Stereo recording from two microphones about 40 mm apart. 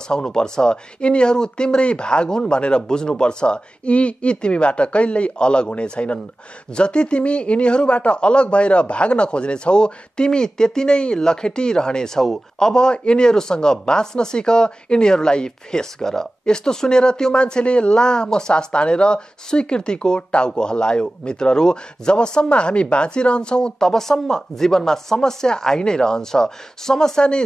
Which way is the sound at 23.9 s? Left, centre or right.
Centre.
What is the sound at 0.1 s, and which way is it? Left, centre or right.
A man's voice, centre.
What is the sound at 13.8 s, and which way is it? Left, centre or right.
A woman's voice, centre.